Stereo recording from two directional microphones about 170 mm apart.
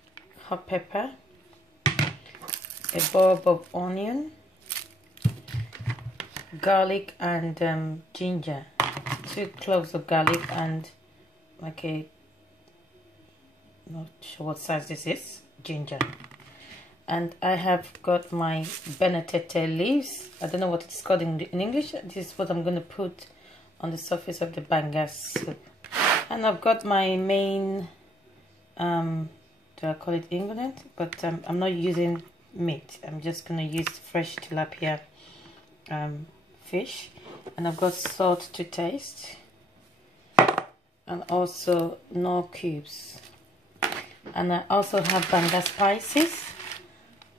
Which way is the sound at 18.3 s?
40° left (ahead or behind).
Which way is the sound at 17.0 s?
5° left (ahead or behind).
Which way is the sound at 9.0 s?
5° left (ahead or behind).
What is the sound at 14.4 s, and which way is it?
Speech, 35° left (ahead or behind).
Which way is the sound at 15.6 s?
5° left (ahead or behind).